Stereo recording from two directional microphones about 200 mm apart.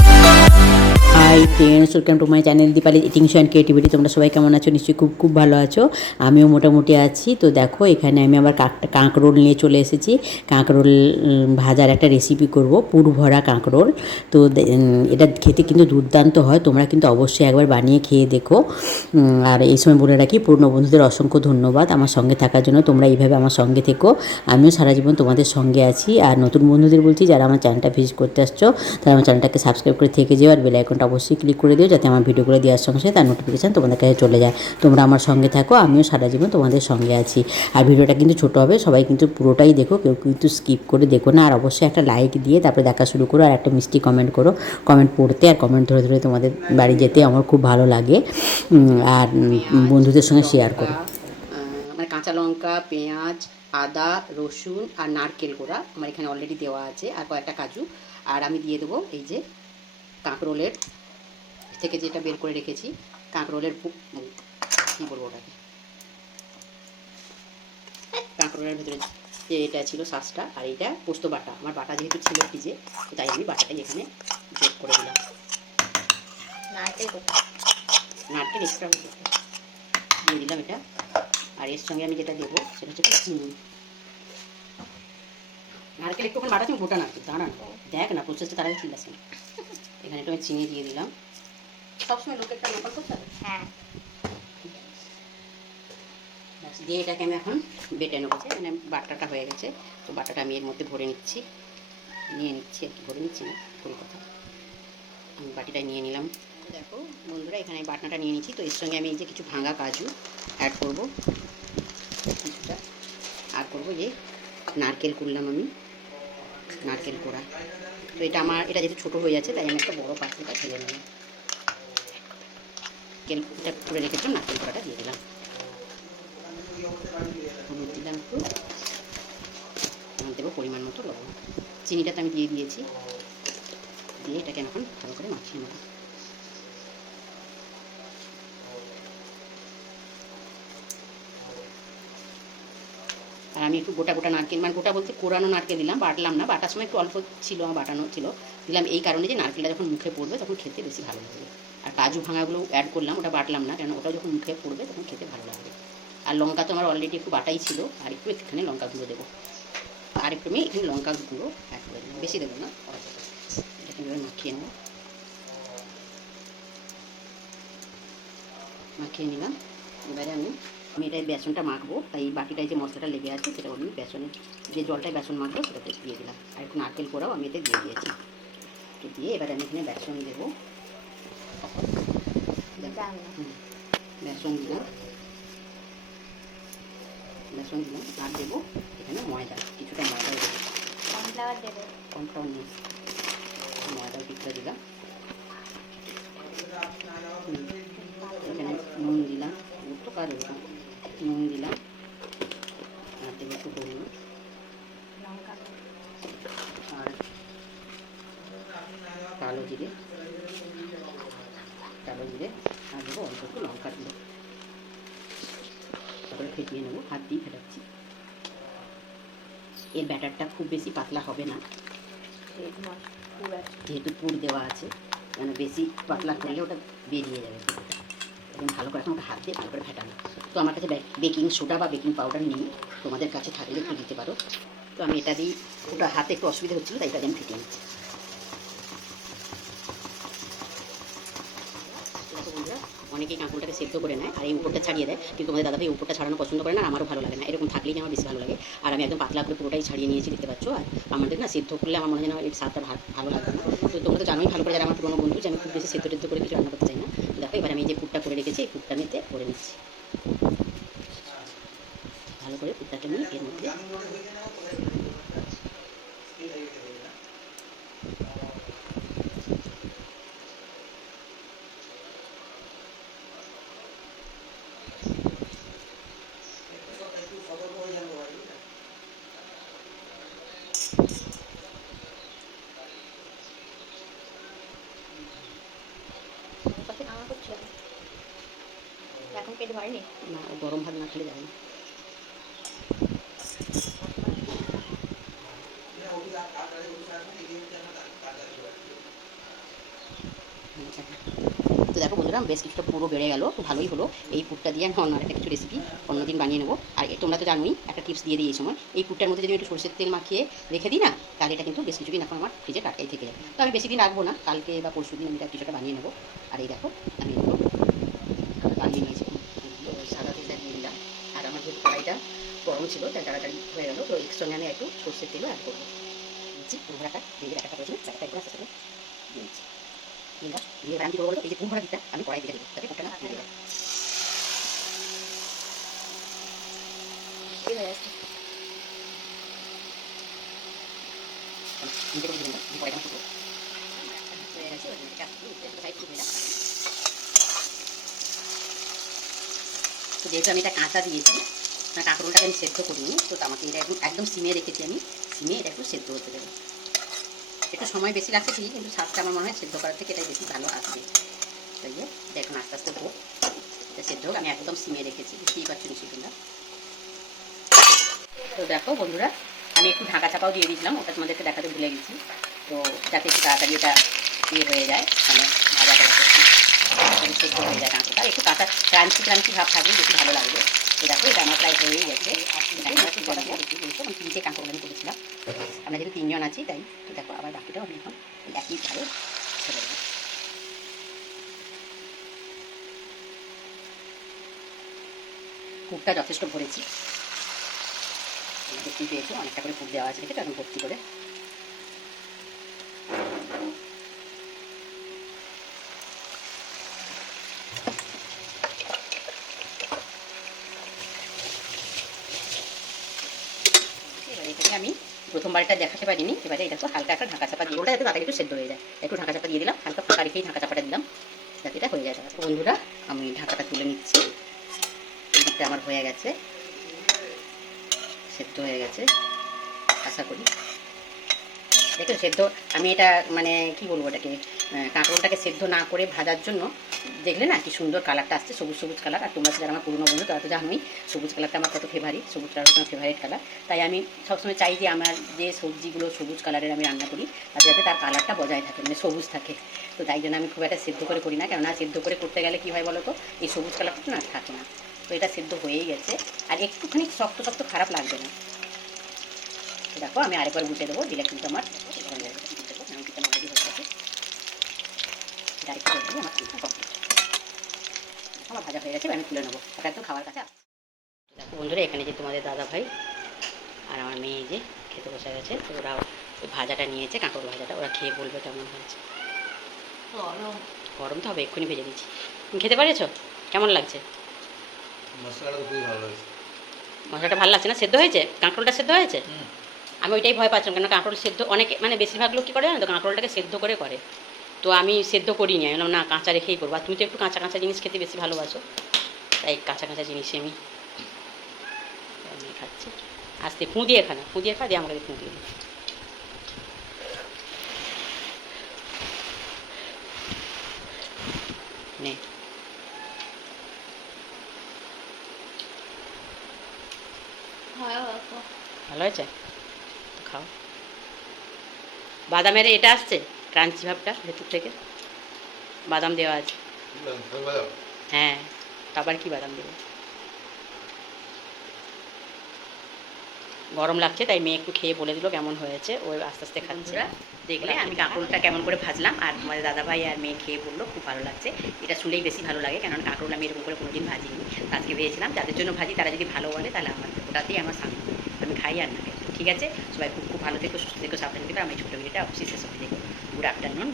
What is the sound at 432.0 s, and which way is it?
Speech, 10° left (ahead or behind).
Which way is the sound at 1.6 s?
25° left (ahead or behind).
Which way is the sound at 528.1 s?
5° right (ahead or behind).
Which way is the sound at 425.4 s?
10° left (ahead or behind).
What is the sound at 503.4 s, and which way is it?
A woman's voice, centre (ahead or behind).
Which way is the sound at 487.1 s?
5° right (ahead or behind).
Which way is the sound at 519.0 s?
Centre (ahead or behind).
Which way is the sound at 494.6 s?
Centre (ahead or behind).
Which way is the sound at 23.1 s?
25° left (ahead or behind).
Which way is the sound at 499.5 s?
Centre (ahead or behind).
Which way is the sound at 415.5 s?
15° left (ahead or behind).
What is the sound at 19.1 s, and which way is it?
Speech, 15° left (ahead or behind).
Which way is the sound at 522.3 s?
Centre (ahead or behind).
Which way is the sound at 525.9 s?
Centre (ahead or behind).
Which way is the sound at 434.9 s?
15° left (ahead or behind).